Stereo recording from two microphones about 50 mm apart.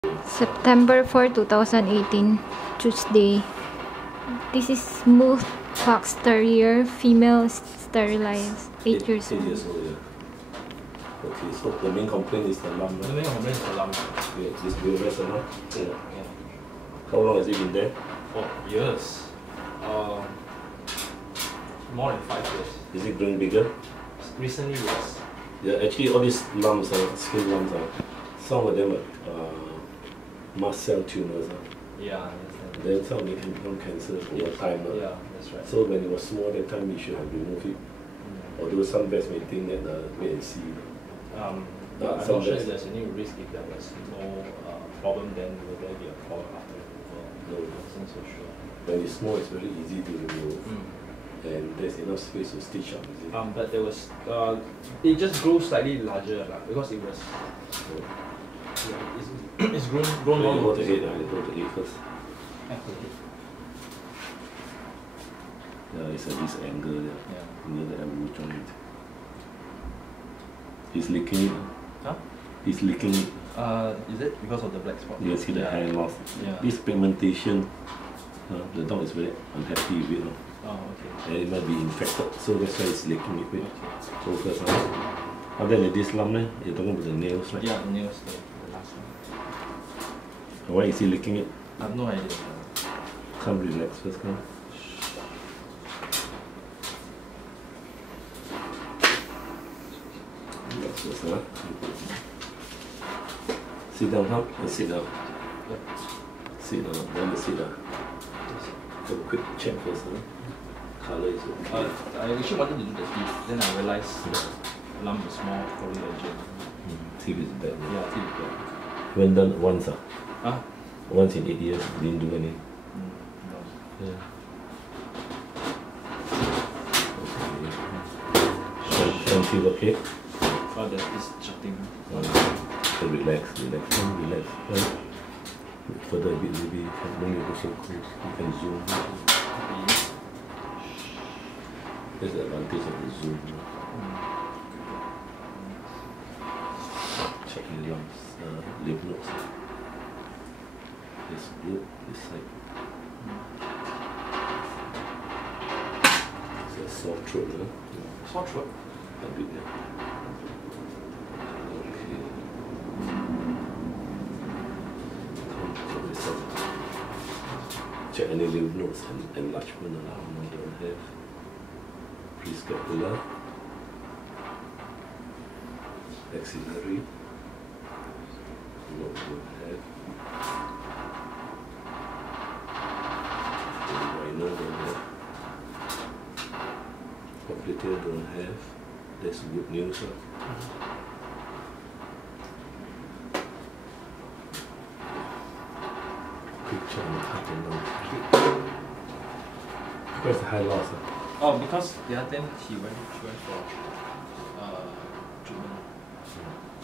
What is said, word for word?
September fourth, two thousand eighteen, Tuesday. This is smooth fox terrier, female, sterilized, eight, eight years old. Eight years old, yeah. Okay, so the main complaint is the lump. The main complaint is the lump. Yeah, this wheelbarrow, no? Yeah. Yeah. How long has it been there? For years. Um, more than five years. Is it growing bigger? Recently, yes. Yeah, actually, all these lumps are skin lumps. Are, some of them are uh, mast cell tumors. Uh. Yeah. Then some of them can become cancer over time. Uh. Yeah, that's right. So when it was small, that time we should have removed it. Mm. Although some vets may think that uh, wait and see. Um, but I'm not sure if there's any risk. If there was no uh, problem, then will there be a problem after removal? No, I wasn't so sure. When it's small, it's very easy to remove. Mm. And there's enough space to stitch up, is it? Um, but there was, uh, it just grew slightly larger like, because it was, oh. yeah, it's, it's grown, grown long. Go to eight, I go to eight first. Yeah, it's at this angle there, yeah. Near the elbow joint. He's licking it. Huh? He's licking it. Uh, is it because of the black spot? You see the yeah. hair loss. Yeah. This pigmentation, uh, the dog is very unhappy with it. No? Oh, okay. And it might be infected, so that's why it's licking it with. Okay. So first, uh, other than this lump, eh? You're talking about the nails, right? Yeah, the nails, the, the last one. Why is he licking it? I have no idea. Come relax first, come. Relax first, huh? Sit down, huh? Let's sit down. Yeah. Sit down, then let's sit down. Have a quick check first, huh? Color is okay. Uh, I actually wanted to do the teeth, then I realized the lump is small, probably urgent. Mm. Teeth is bad. Yeah, yeah teeth is bad. You haven't done once, ah? Huh? Once in eight years, didn't do any. Mm, no. Yeah. Okay. Front teeth okay? Oh, there's this jutting. Oh, so relax, relax, relax. Right? Further a bit, maybe you can bring it so close. You can zoom. Okay. That's the advantage of the zoom. Mm. Check the lumps, uh, lymph nodes. This good, this side. It's a sore throat, huh? Yeah. Sore throat? A bit, yeah. Okay. Check any lymph nodes and enlargement around. I don't have. Prescapular, axillary, no, don't have. Minor, don't have. Popliteal, don't have. That's good news. Huh? Picture on the heart and lung. Where's the high loss? Huh? Oh, because the other time he went, she went for uh, treatment.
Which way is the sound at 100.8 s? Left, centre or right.
Centre.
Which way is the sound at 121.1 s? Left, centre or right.
Centre.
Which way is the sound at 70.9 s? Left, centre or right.
Centre.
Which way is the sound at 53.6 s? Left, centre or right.
Centre.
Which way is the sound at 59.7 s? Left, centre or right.
Centre.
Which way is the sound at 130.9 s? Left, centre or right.
Centre.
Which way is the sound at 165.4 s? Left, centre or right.
Centre.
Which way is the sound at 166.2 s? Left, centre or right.
Centre.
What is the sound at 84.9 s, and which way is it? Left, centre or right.
Drawer open or close, centre.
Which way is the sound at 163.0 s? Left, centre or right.
Centre.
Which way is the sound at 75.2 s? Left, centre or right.
Centre.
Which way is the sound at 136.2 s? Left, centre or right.
Centre.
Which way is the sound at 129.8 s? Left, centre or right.
Left.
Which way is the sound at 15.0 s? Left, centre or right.
Centre.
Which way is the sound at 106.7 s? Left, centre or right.
Left.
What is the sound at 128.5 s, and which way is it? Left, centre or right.
Music, centre.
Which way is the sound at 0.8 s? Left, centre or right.
Left.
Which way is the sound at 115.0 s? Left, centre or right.
Centre.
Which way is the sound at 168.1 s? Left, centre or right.
Centre.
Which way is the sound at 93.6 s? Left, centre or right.
Centre.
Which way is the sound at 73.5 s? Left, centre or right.
Centre.